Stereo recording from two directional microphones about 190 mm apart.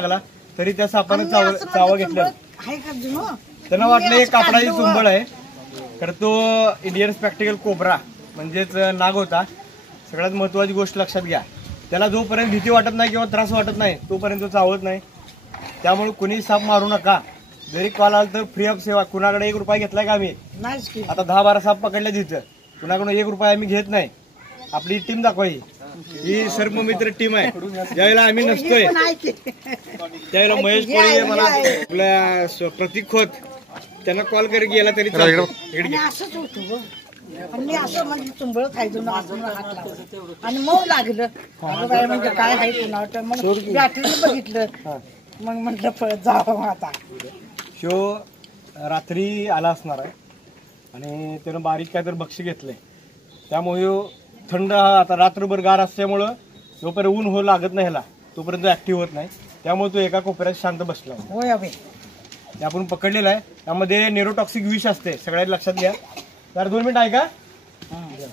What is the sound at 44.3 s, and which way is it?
Speech, 10° right (ahead or behind).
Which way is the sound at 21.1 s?
15° left (ahead or behind).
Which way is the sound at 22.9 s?
15° left (ahead or behind).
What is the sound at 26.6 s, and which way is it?
Speech, 60° left (ahead or behind).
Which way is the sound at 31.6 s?
60° left (ahead or behind).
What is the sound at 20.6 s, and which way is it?
Speech, centre (ahead or behind).